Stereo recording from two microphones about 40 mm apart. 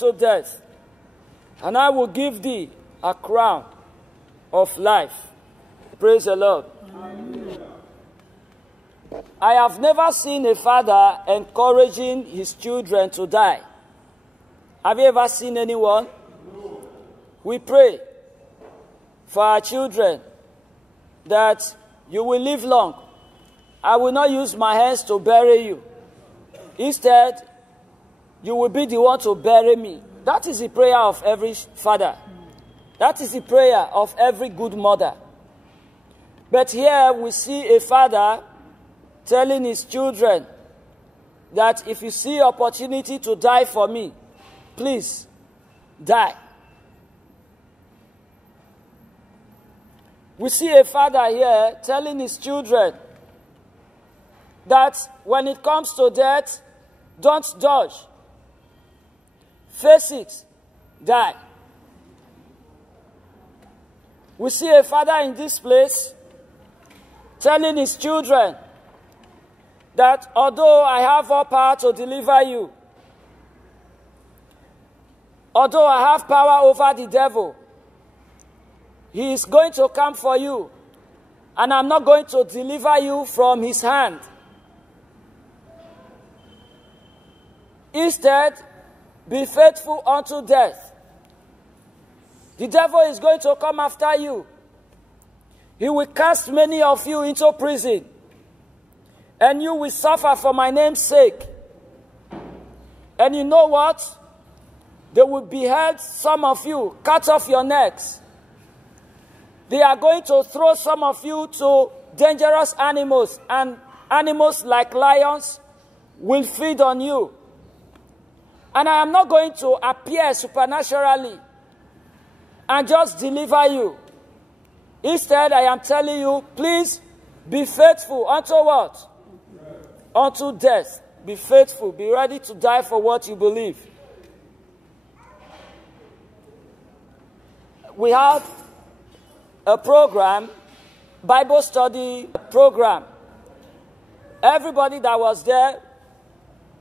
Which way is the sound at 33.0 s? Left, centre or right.
Right.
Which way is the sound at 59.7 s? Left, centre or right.
Right.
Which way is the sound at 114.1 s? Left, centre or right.
Right.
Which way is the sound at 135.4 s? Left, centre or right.
Right.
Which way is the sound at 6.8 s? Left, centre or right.
Centre.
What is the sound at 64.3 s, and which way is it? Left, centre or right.
A man's voice, right.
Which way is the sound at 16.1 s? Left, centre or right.
Centre.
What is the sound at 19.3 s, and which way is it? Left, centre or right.
A man's voice, right.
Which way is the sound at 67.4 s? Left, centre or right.
Right.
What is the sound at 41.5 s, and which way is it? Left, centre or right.
Speech, right.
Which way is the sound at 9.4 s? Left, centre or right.
Right.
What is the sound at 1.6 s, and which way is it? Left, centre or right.
A man's voice, right.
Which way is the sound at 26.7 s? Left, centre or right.
Right.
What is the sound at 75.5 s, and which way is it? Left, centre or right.
A man's voice, right.